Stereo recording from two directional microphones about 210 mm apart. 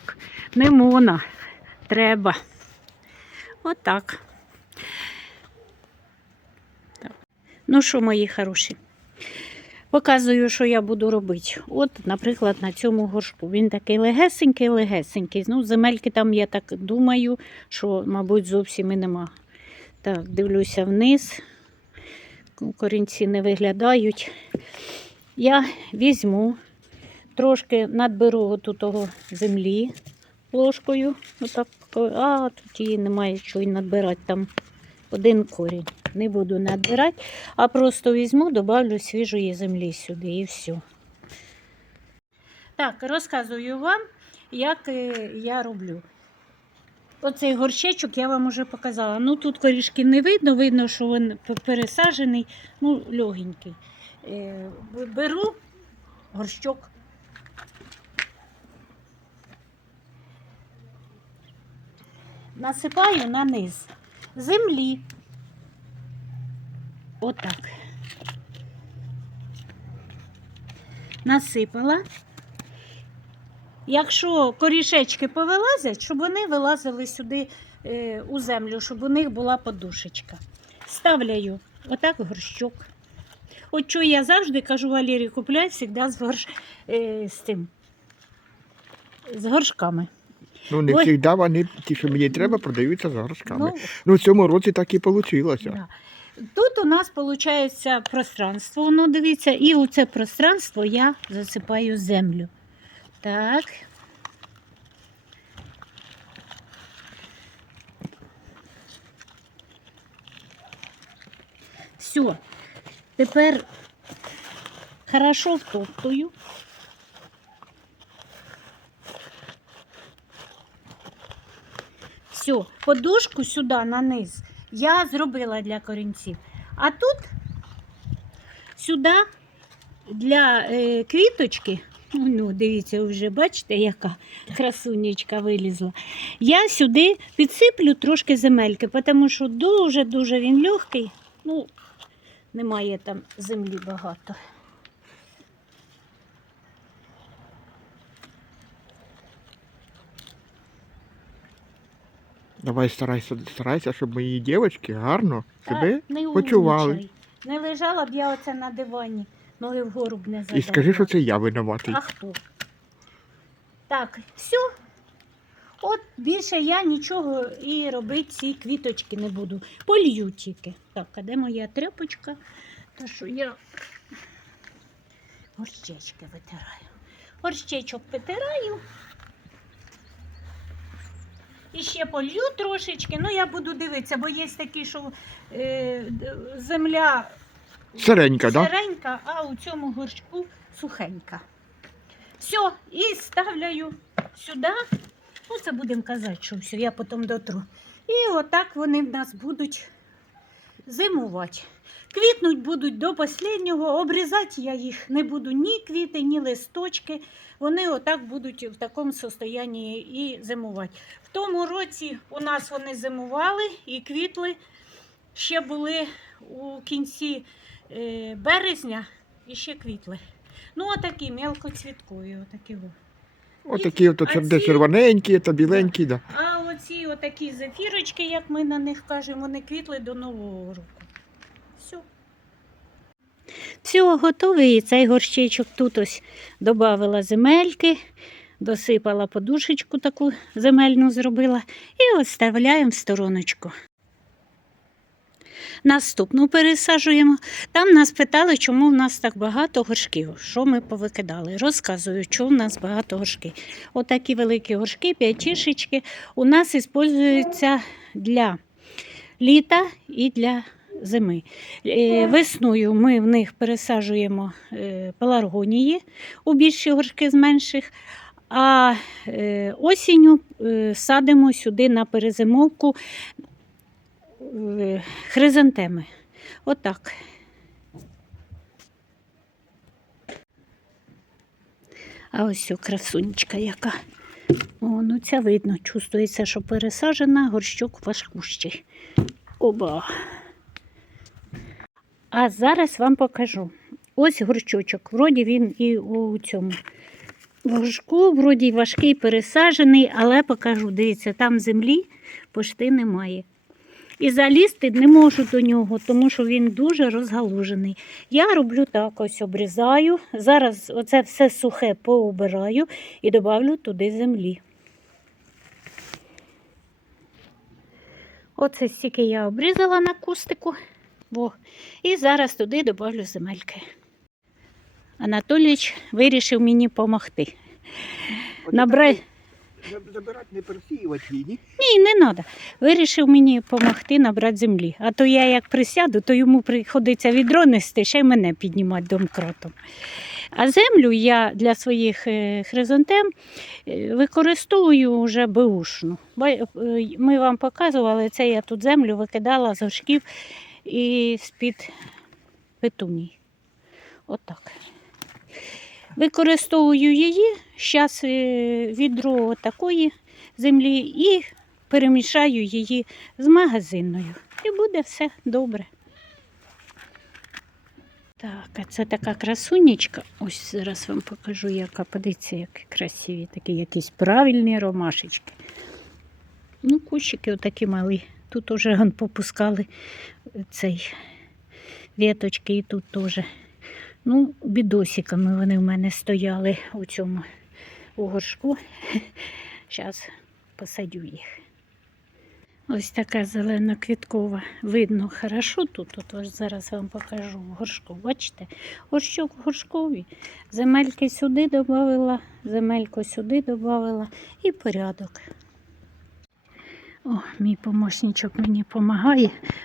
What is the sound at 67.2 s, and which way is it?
Speech, 35° right (ahead or behind).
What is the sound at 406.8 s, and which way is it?
Speech, 5° right (ahead or behind).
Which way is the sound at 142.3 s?
30° right (ahead or behind).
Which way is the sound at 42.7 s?
5° right (ahead or behind).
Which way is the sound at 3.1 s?
Centre (ahead or behind).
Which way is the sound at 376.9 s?
5° left (ahead or behind).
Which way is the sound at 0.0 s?
10° right (ahead or behind).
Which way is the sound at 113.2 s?
55° right (ahead or behind).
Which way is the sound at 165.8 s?
15° right (ahead or behind).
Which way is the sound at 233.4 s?
Centre (ahead or behind).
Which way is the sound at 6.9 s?
Centre (ahead or behind).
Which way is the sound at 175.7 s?
20° right (ahead or behind).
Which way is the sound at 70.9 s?
55° right (ahead or behind).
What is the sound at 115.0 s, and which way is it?
Speech, 35° right (ahead or behind).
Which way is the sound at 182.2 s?
5° right (ahead or behind).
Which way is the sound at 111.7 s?
60° right (ahead or behind).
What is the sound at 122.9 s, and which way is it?
Speech, 25° right (ahead or behind).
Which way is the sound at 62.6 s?
20° right (ahead or behind).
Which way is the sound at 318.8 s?
10° right (ahead or behind).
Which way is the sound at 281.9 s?
5° left (ahead or behind).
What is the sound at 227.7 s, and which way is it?
Speech, 35° right (ahead or behind).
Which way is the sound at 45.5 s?
20° right (ahead or behind).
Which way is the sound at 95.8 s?
10° right (ahead or behind).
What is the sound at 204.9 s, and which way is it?
A woman's voice, 10° right (ahead or behind).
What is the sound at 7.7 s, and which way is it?
Speech, centre (ahead or behind).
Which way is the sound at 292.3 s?
5° right (ahead or behind).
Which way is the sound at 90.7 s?
Centre (ahead or behind).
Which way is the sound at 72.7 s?
35° right (ahead or behind).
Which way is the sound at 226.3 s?
55° right (ahead or behind).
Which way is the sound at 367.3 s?
5° left (ahead or behind).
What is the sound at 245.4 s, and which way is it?
Speech, centre (ahead or behind).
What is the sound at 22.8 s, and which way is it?
Speech, centre (ahead or behind).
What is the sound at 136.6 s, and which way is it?
Speech, 35° right (ahead or behind).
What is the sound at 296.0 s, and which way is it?
Speech, 5° right (ahead or behind).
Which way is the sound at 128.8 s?
30° right (ahead or behind).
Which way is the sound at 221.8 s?
35° right (ahead or behind).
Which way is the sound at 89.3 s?
25° right (ahead or behind).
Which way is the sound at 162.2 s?
10° right (ahead or behind).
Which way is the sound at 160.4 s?
Centre (ahead or behind).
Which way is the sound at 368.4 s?
5° left (ahead or behind).